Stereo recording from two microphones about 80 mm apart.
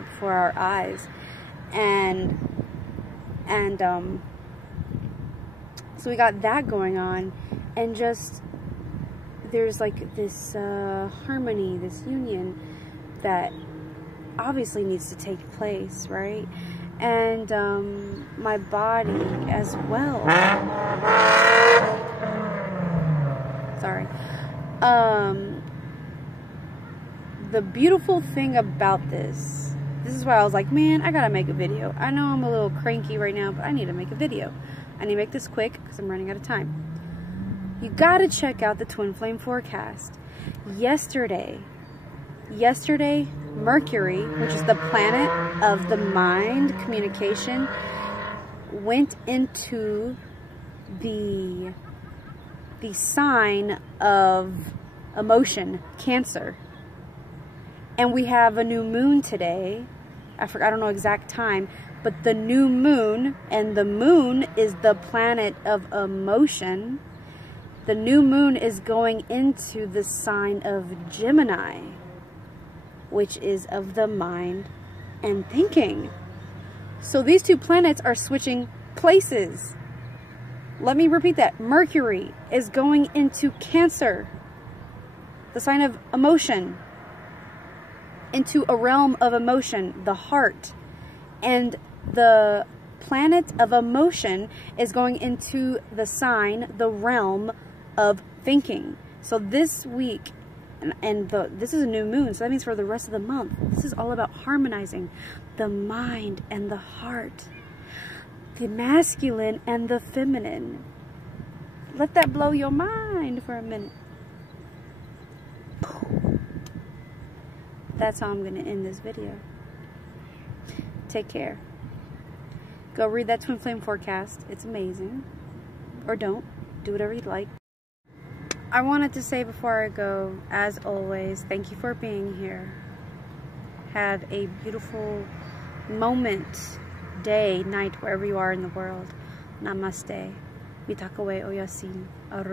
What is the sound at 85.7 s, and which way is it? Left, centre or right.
Speech, right.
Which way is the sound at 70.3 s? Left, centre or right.
Right.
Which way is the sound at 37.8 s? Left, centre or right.
Right.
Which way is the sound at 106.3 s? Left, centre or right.
Right.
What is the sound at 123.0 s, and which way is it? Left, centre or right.
A woman's voice, right.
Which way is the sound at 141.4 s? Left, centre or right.
Centre.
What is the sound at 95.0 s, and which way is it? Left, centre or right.
A woman's voice, right.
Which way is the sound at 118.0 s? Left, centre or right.
Right.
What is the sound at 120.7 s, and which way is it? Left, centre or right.
Speech, right.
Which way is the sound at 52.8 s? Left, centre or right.
Right.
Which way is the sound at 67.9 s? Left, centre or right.
Right.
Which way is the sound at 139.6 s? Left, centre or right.
Right.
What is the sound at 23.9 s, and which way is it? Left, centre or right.
Vehicle, right.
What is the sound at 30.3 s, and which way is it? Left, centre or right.
Speech, right.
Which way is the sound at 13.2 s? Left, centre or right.
Right.